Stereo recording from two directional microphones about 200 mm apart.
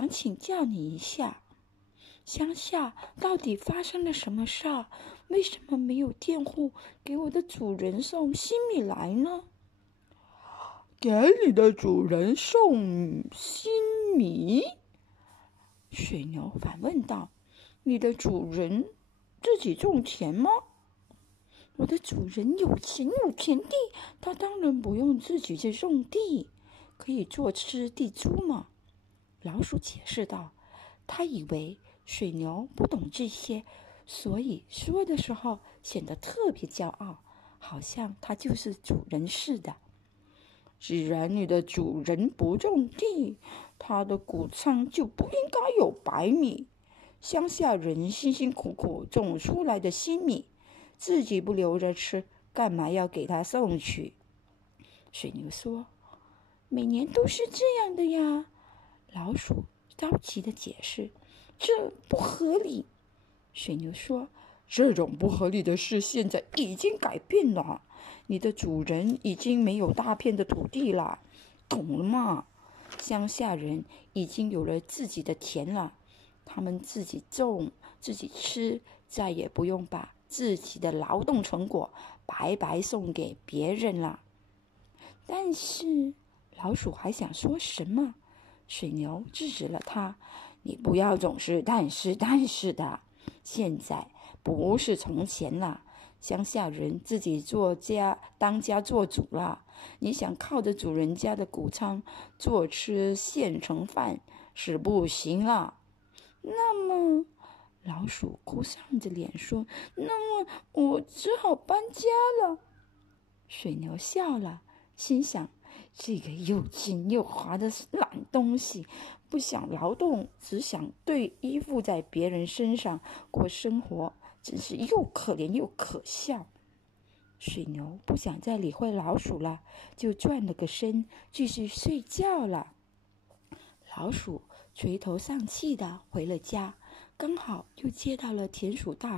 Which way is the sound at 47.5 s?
25° left (ahead or behind).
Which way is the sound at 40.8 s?
25° left (ahead or behind).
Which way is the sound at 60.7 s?
40° left (ahead or behind).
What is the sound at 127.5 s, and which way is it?
Speech, 30° left (ahead or behind).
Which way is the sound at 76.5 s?
30° left (ahead or behind).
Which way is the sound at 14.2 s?
65° left (ahead or behind).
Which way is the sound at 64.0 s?
25° left (ahead or behind).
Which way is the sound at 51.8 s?
45° left (ahead or behind).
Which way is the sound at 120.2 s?
45° left (ahead or behind).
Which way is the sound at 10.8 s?
25° left (ahead or behind).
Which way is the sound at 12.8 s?
40° left (ahead or behind).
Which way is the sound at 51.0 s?
45° left (ahead or behind).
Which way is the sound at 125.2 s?
30° left (ahead or behind).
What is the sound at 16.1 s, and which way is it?
A woman's voice, 25° left (ahead or behind).